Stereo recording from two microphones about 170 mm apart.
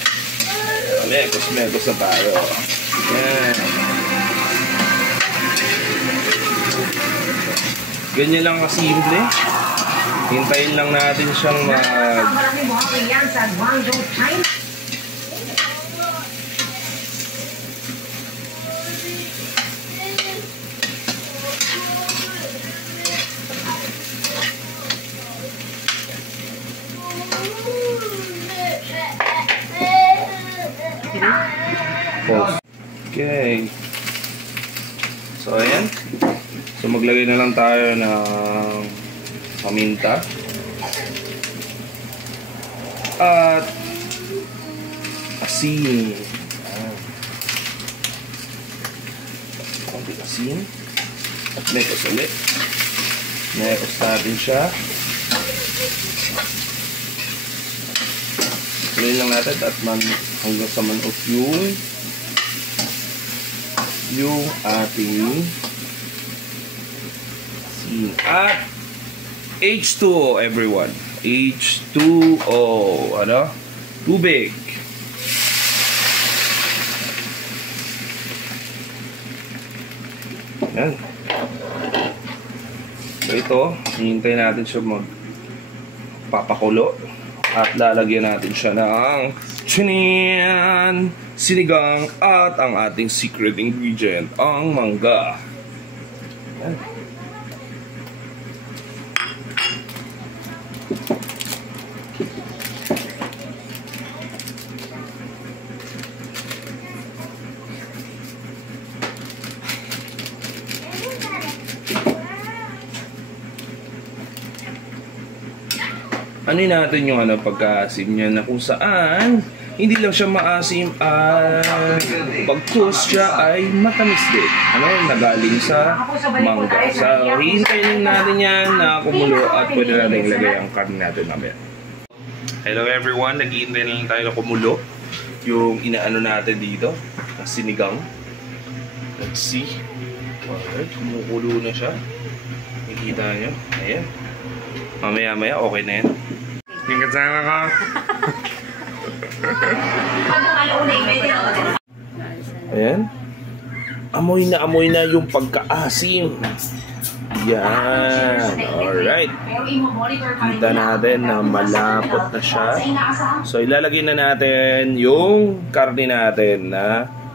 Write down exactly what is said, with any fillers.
Mekos-mekos na tayo. Yan. Ganyan lang kasimple. Hintayin lang natin siyang mag... Okay. So, ayan. So, maglagay na lang tayo ng paminta. At asin. Konti asin. At mekos ulit. Mekos natin siya. Tuloy lang natin at man, hanggang sa manot yung yung ating asin. At H two O everyone. H two O. Ano? Tubig. Yan. So ito, hihintayin natin siya magpapakulo. At lalagyan natin siya ng chinian, sinigang, at ang ating secret ingredient, ang mangga. Yan. Ano natin yung ano, pagkaasim niya na kung saan hindi lang siya maasim at pagkus siya ay matamis din. Ano? Nagaling sa mangga. So, hihintayin natin yan na kumulo at pwede natin ilagay ang karne natin namin. Hello everyone, naghihintay na lang tayo na kumulo yung inaano natin dito na sinigang. Let's see. Alright, kumukulo na siya. Nakikita nyo. Ayan. Mamaya maya okay na yan. Yung kasama ka. Ayan. Amoy na amoy na yung pagkaasim. Yan. Alright. Kita natin na malapot na siya. So ilalagay na natin yung karne natin na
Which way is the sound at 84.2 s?
55° right (ahead or behind).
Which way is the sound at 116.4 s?
60° right (ahead or behind).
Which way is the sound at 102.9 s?
30° left (ahead or behind).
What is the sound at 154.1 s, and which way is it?
Speech, 25° left (ahead or behind).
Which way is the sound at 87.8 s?
50° right (ahead or behind).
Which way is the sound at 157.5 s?
25° left (ahead or behind).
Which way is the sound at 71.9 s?
40° right (ahead or behind).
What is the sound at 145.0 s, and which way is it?
Speech, 5° right (ahead or behind).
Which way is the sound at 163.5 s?
25° left (ahead or behind).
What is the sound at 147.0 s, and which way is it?
Speech, 5° right (ahead or behind).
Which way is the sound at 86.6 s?
45° right (ahead or behind).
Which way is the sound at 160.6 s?
20° left (ahead or behind).